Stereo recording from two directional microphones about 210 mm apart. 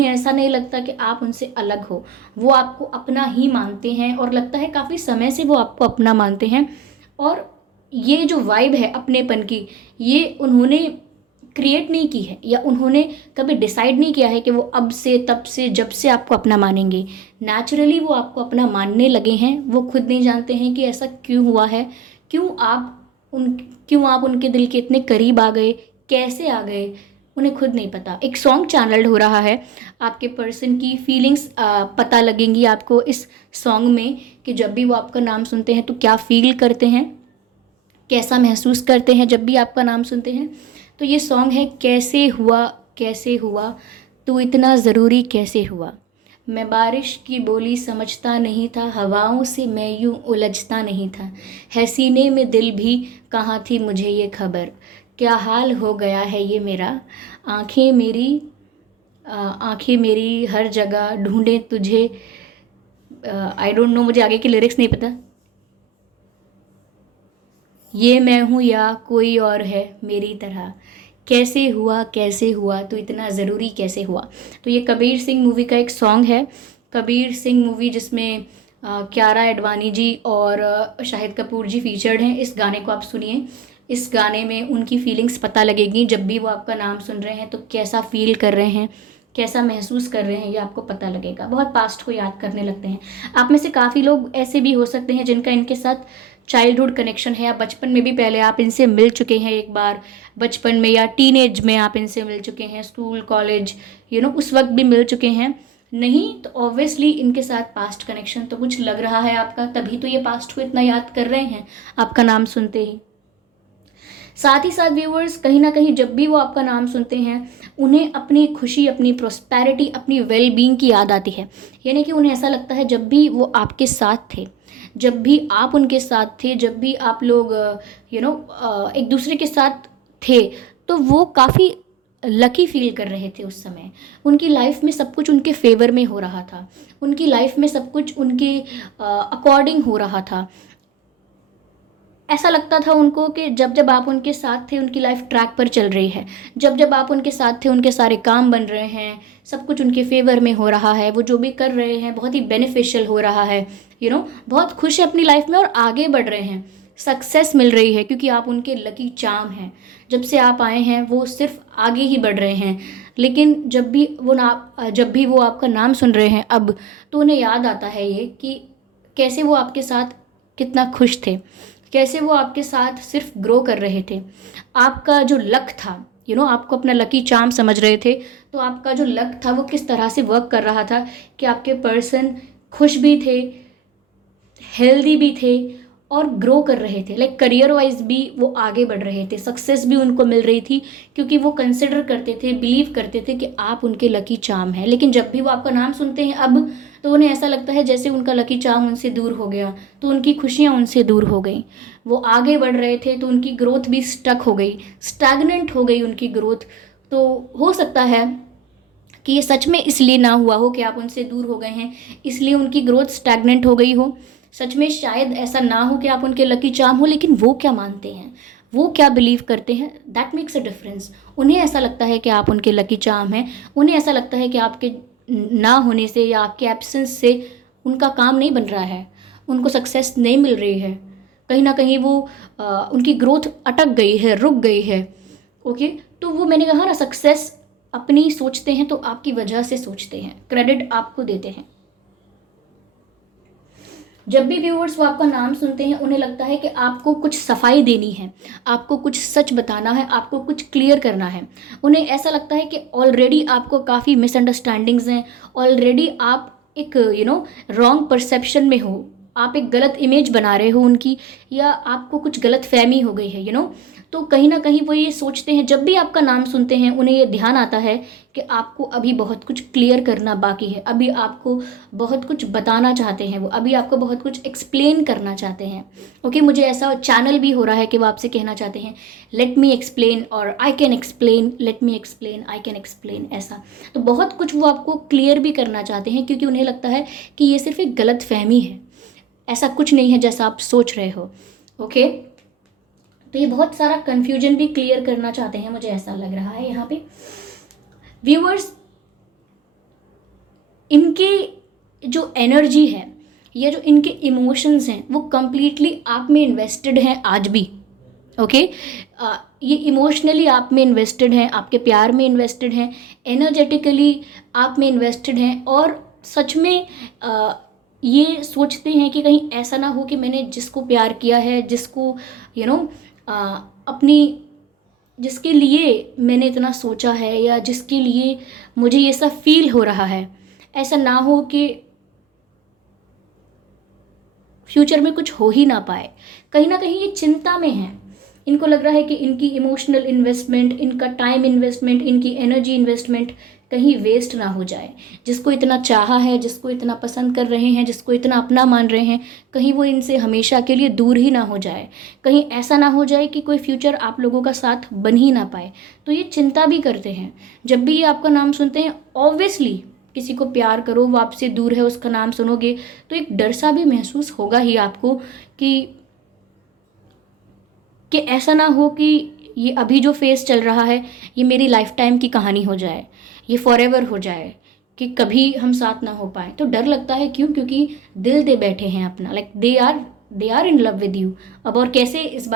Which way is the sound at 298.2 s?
45° right (ahead or behind).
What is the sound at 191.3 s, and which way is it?
A woman's voice, 45° right (ahead or behind).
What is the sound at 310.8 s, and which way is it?
A woman's voice, 50° right (ahead or behind).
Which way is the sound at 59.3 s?
45° right (ahead or behind).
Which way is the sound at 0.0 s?
45° right (ahead or behind).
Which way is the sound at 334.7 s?
45° right (ahead or behind).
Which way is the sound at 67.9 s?
45° right (ahead or behind).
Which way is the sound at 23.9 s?
40° right (ahead or behind).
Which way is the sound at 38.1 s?
40° right (ahead or behind).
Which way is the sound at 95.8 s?
50° right (ahead or behind).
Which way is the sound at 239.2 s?
35° right (ahead or behind).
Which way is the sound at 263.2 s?
45° right (ahead or behind).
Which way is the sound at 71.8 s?
35° right (ahead or behind).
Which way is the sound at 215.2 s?
35° right (ahead or behind).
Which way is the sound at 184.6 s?
45° right (ahead or behind).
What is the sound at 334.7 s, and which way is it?
A woman's voice, 45° right (ahead or behind).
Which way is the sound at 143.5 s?
45° right (ahead or behind).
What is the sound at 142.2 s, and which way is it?
A woman's voice, 50° right (ahead or behind).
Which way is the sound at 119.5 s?
45° right (ahead or behind).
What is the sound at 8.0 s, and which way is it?
A woman's voice, 45° right (ahead or behind).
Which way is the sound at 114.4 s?
50° right (ahead or behind).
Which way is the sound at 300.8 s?
45° right (ahead or behind).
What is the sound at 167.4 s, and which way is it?
A woman's voice, 40° right (ahead or behind).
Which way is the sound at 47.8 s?
45° right (ahead or behind).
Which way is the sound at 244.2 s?
45° right (ahead or behind).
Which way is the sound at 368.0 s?
50° right (ahead or behind).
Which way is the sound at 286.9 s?
40° right (ahead or behind).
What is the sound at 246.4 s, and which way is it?
A woman's voice, 45° right (ahead or behind).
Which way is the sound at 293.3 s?
45° right (ahead or behind).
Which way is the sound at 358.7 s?
45° right (ahead or behind).